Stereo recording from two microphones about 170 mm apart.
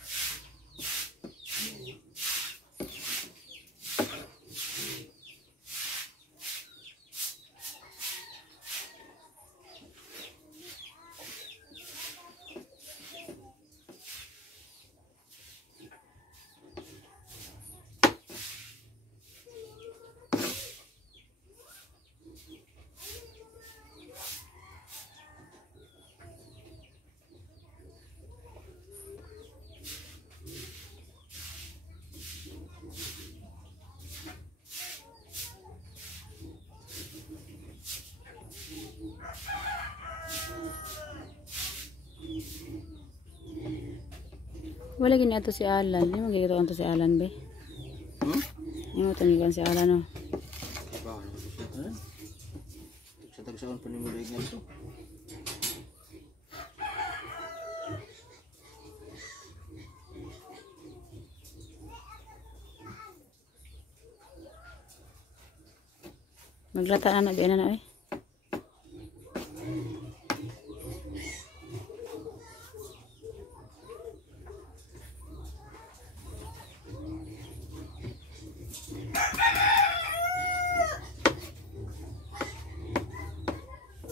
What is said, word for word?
Wala gini ato si Alan. Hindi magigito kanto si Alan, be. Hmm? Hindi mo tanigan si Alan, oh. Sa tagsaon pa ni mo rin nga ito. Maglata na na, biyan na na, eh.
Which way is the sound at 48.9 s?
40° left (ahead or behind).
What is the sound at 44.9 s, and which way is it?
Speech, 30° left (ahead or behind).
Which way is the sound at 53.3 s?
Centre (ahead or behind).